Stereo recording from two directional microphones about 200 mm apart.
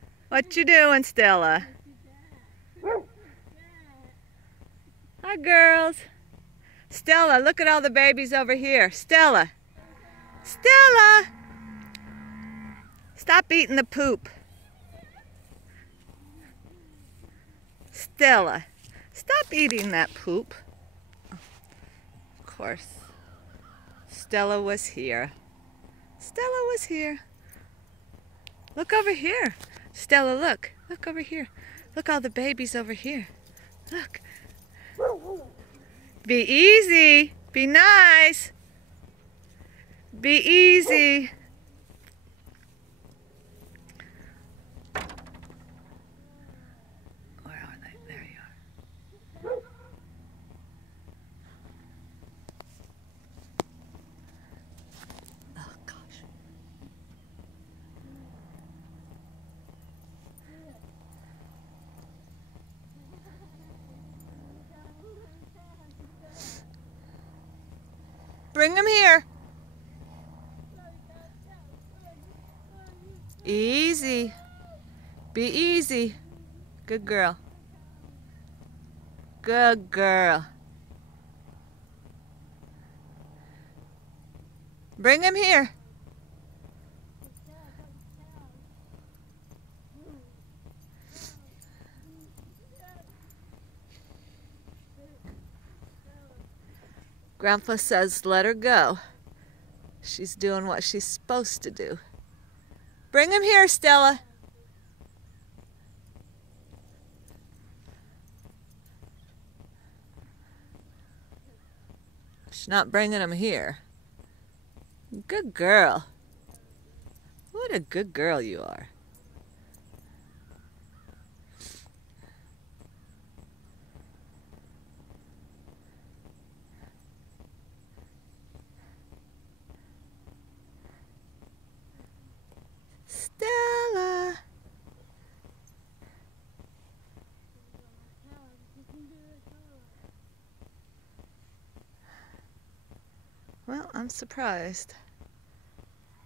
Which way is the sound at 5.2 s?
10° right (ahead or behind).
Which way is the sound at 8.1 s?
10° right (ahead or behind).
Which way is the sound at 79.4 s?
20° right (ahead or behind).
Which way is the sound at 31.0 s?
5° right (ahead or behind).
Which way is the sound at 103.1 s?
15° right (ahead or behind).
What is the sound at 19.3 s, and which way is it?
Speech, 5° right (ahead or behind).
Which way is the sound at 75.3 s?
20° right (ahead or behind).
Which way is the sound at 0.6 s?
5° right (ahead or behind).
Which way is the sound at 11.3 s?
Centre (ahead or behind).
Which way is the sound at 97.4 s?
20° right (ahead or behind).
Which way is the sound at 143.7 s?
20° right (ahead or behind).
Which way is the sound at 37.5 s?
5° right (ahead or behind).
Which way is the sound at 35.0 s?
5° left (ahead or behind).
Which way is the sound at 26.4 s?
10° right (ahead or behind).